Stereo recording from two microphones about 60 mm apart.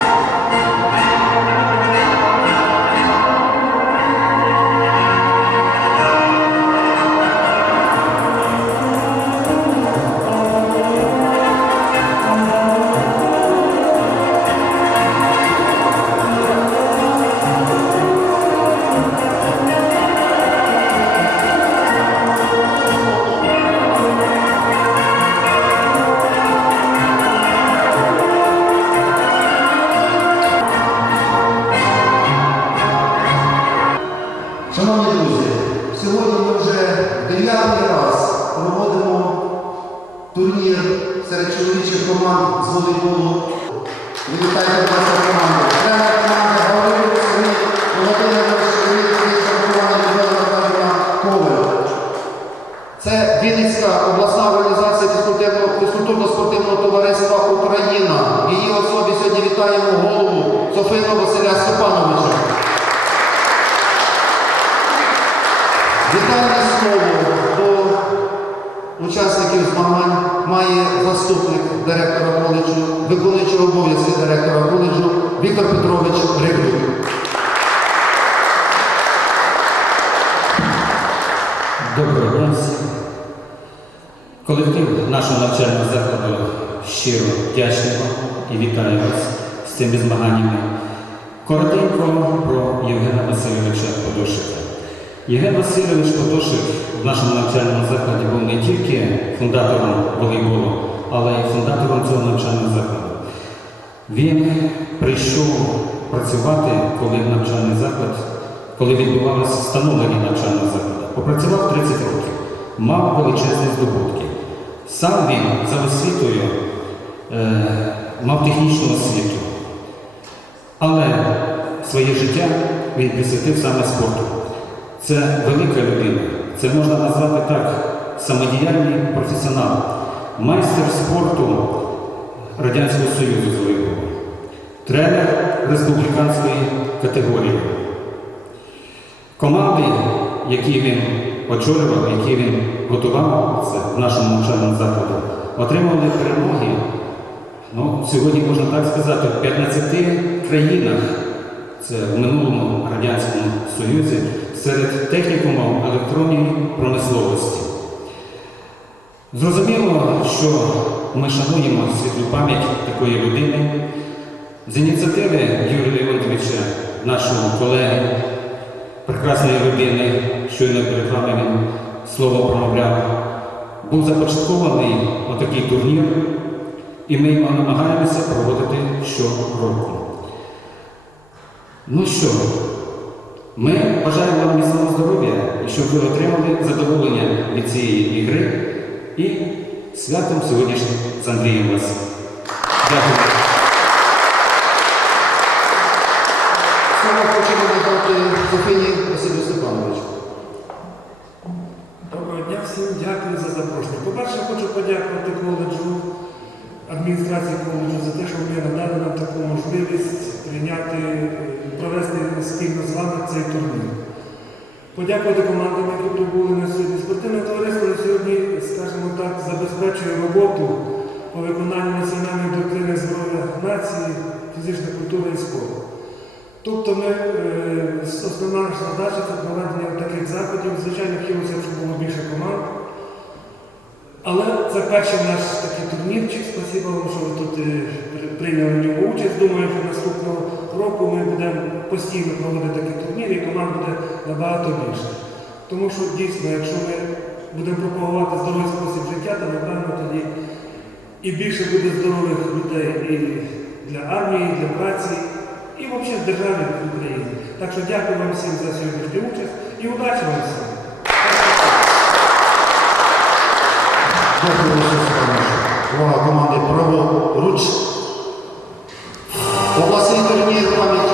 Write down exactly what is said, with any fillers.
Шановні друзі, сьогодні ми вже дев'ятий раз проводимо турнір серед чоловічих команд з волейболу. Вітайте нашу команду. Тренер команди Гаврилюк Сергій Володимирович, Коваль. Це Вінницька обласна організація фізкультурно-спортивного товариства «Україна». В її особі сьогодні вітаємо голову Софину Василя Степановича. Вітальне слово до учасників змагань має заступник директора коледжу, виконуючий обов'язки директора коледжу Віктор Петрович Рибрик. Доброго дня всім. Колектив нашого навчального закладу щиро вдячний вам і вітаю вас з цими змаганнями. Коротенько про Євгена Васильовича Подошика. Євген Васильович Подошик в нашому навчальному закладі був не тільки фундатором волейболу, але й фундатором цього навчального закладу. Він прийшов працювати, коли навчальний заклад, коли відбувалося встановлення навчального закладу. Попрацював тридцять років, мав величезні здобутки. Сам він за освітою е, мав технічну освіту, але своє життя він присвятив саме спорту. Це велика людина, це можна назвати так, самодіяльний професіонал, майстер спорту Радянського Союзу з волейболу, тренер республіканської категорії. Команди, які він очолював, які він готував в нашому навчальному закладі, отримали перемоги, ну, сьогодні можна так сказати, в п'ятнадцяти країнах, це в минулому Радянському Союзі, серед технікумів електронної промисловості. Зрозуміло, що ми шануємо світлу пам'ять такої людини. З ініціативи Юрія Леонтовича, нашого колеги, прекрасної людини, щойно перед вами він слово промовляв, був започаткований отакий турнір, і ми його намагаємося проводити щороку. Ну що, ми бажаємо вам міцного здоров'я, і щоб ви отримали задоволення від цієї ігри і святом сьогоднішнім з Андрієм вас. Дякую. Слово хочемо надати Софині Василю Степановичу. Доброго дня всім, дякую за запрошення. По-перше, хочу подякувати коледжу, адміністрації коледжу за те, що ви надали нам таку можливість прийняти, провести спільно з вами цей турнір. Подякувати командам, які прибули на сьогодні. Спортивне товариство на сьогодні, скажімо так, забезпечує роботу по виконанню національної доктрини здоров'я нації, фізична культура і спорт. Тобто ми, основна наша задача – це проведення таких заходів. Звичайно, хотілося, щоб було більше команд. Але це перший наш такий турнірчик. Спасибо вам, що ви тут прийняли в ньому участь. Думаю, що наступного року ми будемо постійно проводити такі турніри, і команд буде набагато більше. Тому що дійсно, якщо ми будемо пропагувати здоровий спосіб життя, то напевно тоді і більше буде здорових людей і для армії, і для праці, і взагалі в державі України. Так що дякую вам всім за сьогоднішню участь і удачі вам всім! Дякую, увага команди «Праворуч». Обласний турнір пам'яті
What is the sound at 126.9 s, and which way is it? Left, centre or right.
A man's voice, centre.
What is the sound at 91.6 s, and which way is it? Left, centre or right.
Speech, left.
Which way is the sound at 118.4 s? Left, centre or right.
Centre.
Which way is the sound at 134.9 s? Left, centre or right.
Left.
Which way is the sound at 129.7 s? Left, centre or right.
Centre.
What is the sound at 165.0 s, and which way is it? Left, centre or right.
A man's voice, left.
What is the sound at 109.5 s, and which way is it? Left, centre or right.
Speech, left.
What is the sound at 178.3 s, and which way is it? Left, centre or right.
Mantra, centre.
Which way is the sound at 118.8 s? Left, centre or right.
Left.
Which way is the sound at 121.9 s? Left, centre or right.
Left.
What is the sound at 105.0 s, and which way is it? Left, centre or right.
A man's voice, left.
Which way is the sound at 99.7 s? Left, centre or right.
Centre.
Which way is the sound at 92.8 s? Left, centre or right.
Left.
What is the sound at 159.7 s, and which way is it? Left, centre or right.
Mantra, centre.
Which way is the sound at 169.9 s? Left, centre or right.
Left.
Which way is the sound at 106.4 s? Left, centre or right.
Centre.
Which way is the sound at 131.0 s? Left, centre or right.
Centre.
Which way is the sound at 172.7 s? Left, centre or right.
Centre.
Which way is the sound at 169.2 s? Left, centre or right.
Left.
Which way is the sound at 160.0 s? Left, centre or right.
Left.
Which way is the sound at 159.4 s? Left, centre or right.
Left.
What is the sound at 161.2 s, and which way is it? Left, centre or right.
A man's voice, left.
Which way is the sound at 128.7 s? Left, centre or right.
Centre.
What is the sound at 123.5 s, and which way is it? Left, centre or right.
A man's voice, left.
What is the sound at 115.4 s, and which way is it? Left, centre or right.
A man's voice, centre.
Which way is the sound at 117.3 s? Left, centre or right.
Left.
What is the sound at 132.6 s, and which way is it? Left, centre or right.
Speech, left.